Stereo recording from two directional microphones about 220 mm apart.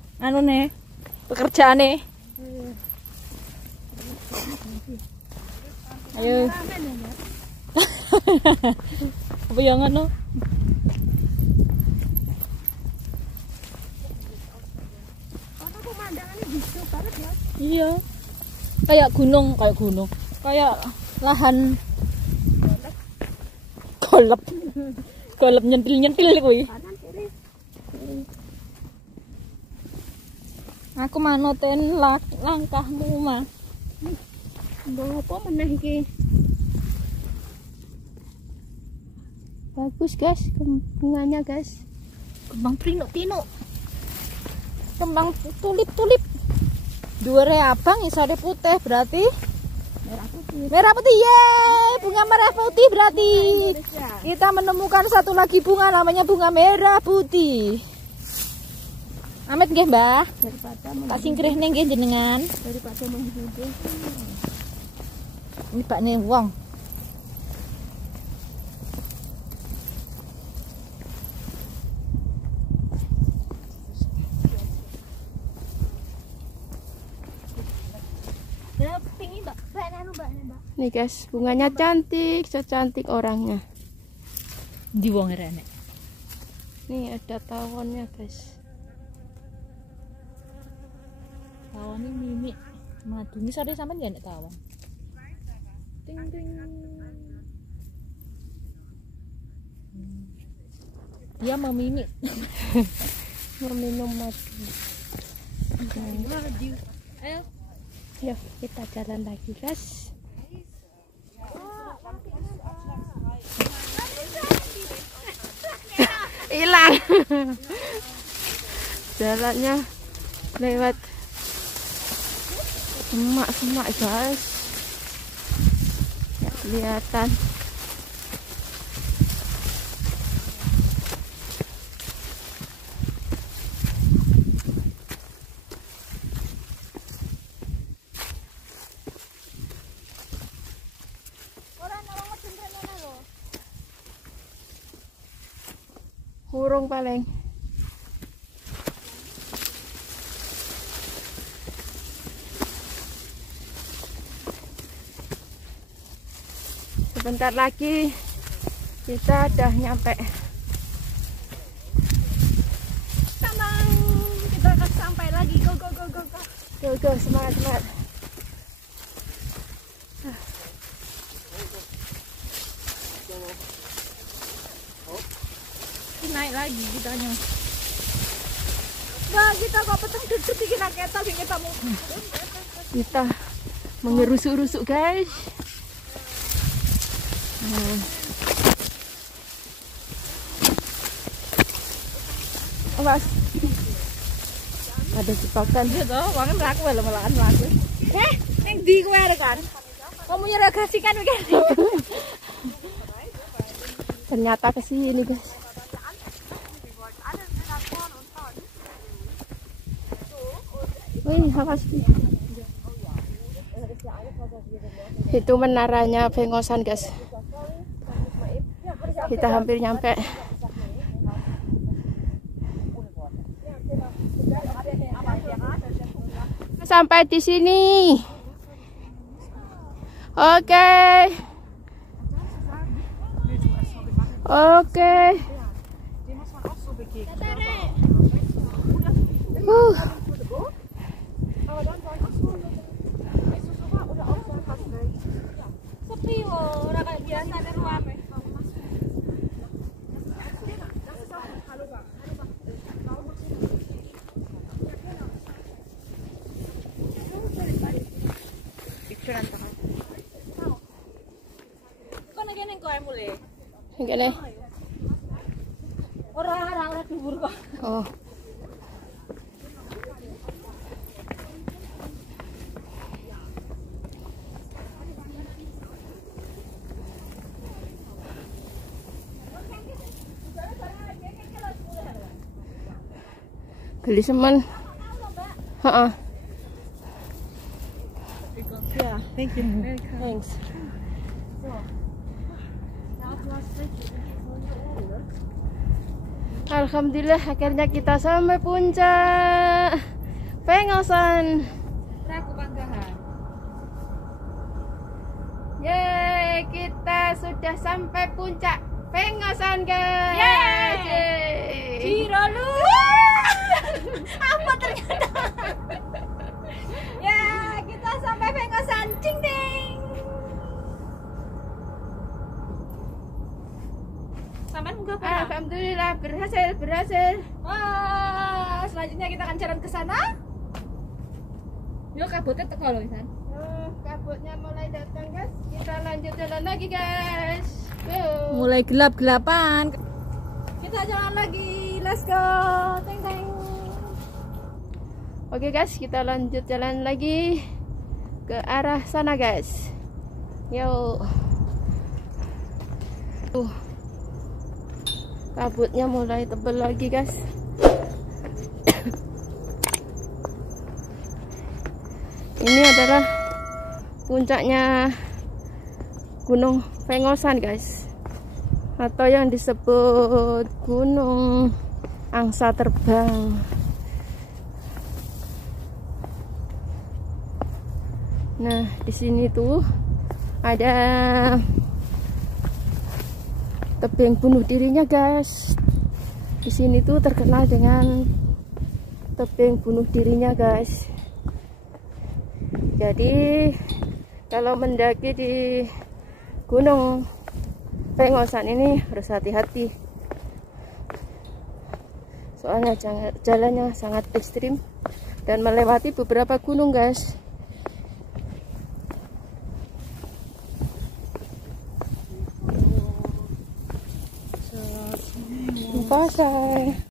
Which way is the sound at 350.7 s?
5° left (ahead or behind).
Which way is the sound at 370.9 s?
15° right (ahead or behind).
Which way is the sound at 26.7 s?
10° left (ahead or behind).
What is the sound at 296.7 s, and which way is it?
Speech, 5° right (ahead or behind).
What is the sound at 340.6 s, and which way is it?
Speech, 20° left (ahead or behind).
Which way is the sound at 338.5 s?
15° right (ahead or behind).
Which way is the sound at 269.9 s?
5° left (ahead or behind).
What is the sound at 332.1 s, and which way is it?
Speech, 45° right (ahead or behind).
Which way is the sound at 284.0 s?
15° left (ahead or behind).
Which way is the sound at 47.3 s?
15° right (ahead or behind).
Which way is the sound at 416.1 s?
20° right (ahead or behind).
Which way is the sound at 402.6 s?
15° right (ahead or behind).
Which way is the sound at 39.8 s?
20° left (ahead or behind).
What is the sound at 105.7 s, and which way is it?
Speech, 50° left (ahead or behind).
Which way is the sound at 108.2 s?
5° left (ahead or behind).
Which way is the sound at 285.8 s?
15° left (ahead or behind).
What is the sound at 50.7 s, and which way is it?
A child's voice, 15° right (ahead or behind).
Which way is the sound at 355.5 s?
5° right (ahead or behind).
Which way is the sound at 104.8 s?
50° left (ahead or behind).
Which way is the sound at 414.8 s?
25° left (ahead or behind).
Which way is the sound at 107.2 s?
40° left (ahead or behind).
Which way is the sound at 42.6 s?
5° right (ahead or behind).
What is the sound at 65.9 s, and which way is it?
Speech, 15° right (ahead or behind).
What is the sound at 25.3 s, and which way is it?
Speech, 25° right (ahead or behind).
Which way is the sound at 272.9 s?
5° left (ahead or behind).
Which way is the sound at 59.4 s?
20° right (ahead or behind).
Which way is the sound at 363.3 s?
Centre (ahead or behind).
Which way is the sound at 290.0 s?
20° right (ahead or behind).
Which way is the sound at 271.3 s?
10° left (ahead or behind).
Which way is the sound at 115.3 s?
10° right (ahead or behind).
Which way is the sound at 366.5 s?
10° right (ahead or behind).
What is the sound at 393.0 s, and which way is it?
Speech, 10° right (ahead or behind).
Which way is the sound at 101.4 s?
20° left (ahead or behind).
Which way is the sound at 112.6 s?
25° left (ahead or behind).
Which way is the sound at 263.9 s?
20° right (ahead or behind).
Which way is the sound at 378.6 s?
10° right (ahead or behind).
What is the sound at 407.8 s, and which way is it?
Vehicle, 5° left (ahead or behind).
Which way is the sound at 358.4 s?
10° right (ahead or behind).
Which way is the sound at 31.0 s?
15° right (ahead or behind).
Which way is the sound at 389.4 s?
15° right (ahead or behind).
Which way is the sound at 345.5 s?
5° left (ahead or behind).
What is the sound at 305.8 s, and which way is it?
Child singing, centre (ahead or behind).